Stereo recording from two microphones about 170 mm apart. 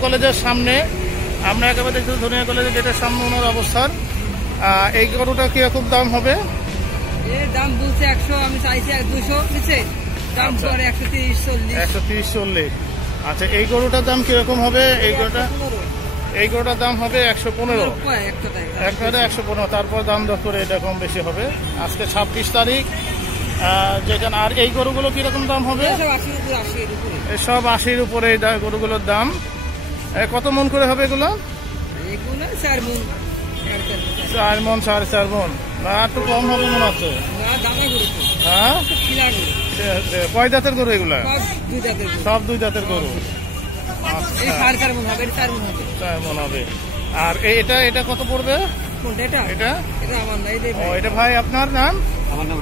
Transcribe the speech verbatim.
কলেজের সামনে আমরা একেবারে দেখতে ধনিয়া কলেজের গেটের সামনে ওনার অবস্থান। এই গরুটা কিরকম দাম হবে? এর দাম বলছে একশো, আমি চাইছি দুশো নিচে দাম করে একশো তিরিশ চল্লিশ একশো তিরিশ চল্লিশ আচ্ছা, এই গরুটার দাম কিরকম হবে? এই গরুটা এই গরুটার দাম হবে একশো পনেরো একবারে একশো পনেরো তারপর দাম দর করে এটা কম বেশি হবে। আজকে ছাব্বিশ তারিখ যেখানে। আর এই গরুগুলো কিরকম দাম হবে? সব আশির উপরে এই গরুগুলোর দাম। কত মন করে হবে এগুলো? চার মন সাড়ে চার মন না একটু কম হবে মনে হচ্ছে। হ্যাঁ কয় জাতের গরু এগুলা? সব দুই জাতের গরু। চার মন হবে। আর এটা এটা কত পড়বে? এটা এটা ভাই আপনার নাম? আমার নাম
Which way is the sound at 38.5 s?
15° right (ahead or behind).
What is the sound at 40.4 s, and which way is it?
Speech, 15° right (ahead or behind).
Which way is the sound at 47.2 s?
10° right (ahead or behind).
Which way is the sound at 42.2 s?
20° right (ahead or behind).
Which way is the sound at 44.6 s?
70° right (ahead or behind).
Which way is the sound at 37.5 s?
60° right (ahead or behind).